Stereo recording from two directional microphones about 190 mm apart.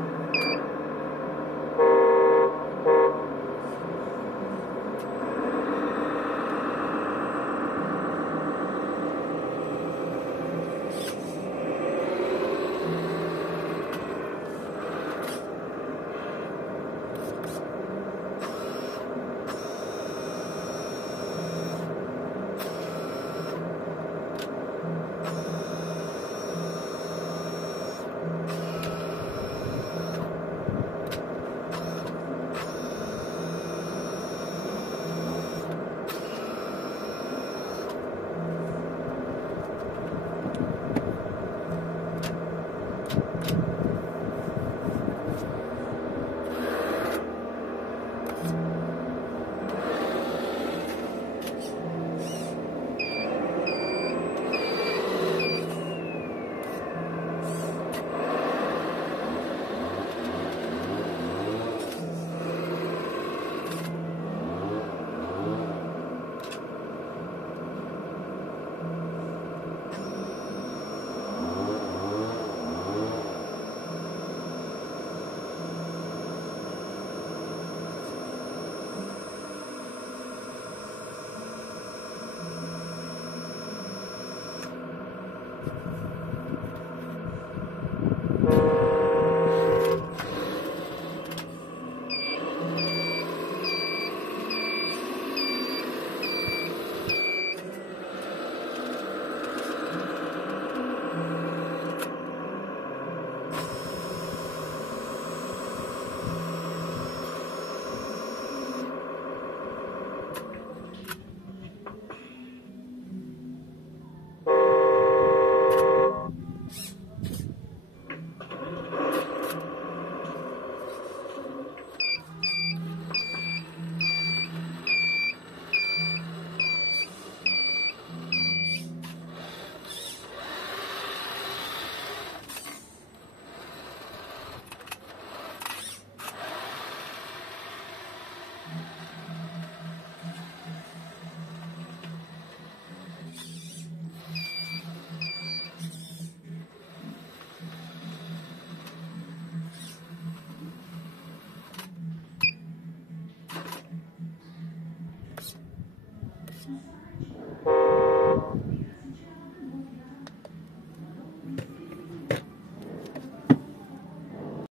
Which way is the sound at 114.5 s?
20° left (ahead or behind).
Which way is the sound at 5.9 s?
5° left (ahead or behind).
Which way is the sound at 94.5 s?
10° left (ahead or behind).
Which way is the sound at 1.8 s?
10° left (ahead or behind).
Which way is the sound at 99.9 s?
Centre (ahead or behind).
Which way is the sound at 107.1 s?
15° left (ahead or behind).